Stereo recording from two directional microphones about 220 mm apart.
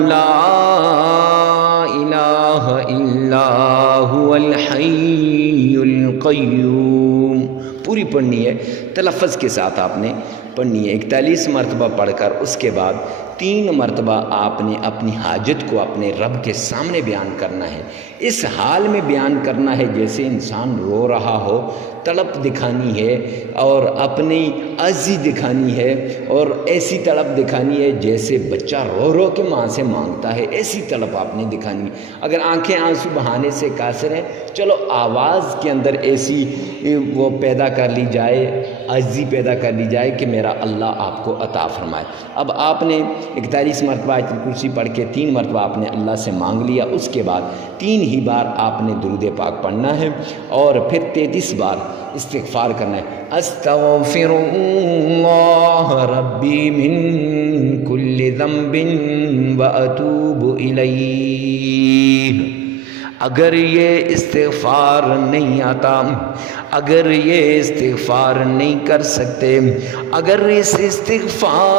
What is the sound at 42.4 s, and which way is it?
A man's voice, 25° right (ahead or behind).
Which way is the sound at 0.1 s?
50° right (ahead or behind).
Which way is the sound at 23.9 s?
30° right (ahead or behind).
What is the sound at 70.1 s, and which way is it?
Mantra, 45° right (ahead or behind).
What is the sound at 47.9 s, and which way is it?
Mantra, 30° right (ahead or behind).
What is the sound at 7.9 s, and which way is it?
A man's voice, 40° right (ahead or behind).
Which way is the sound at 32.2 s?
30° right (ahead or behind).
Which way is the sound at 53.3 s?
35° right (ahead or behind).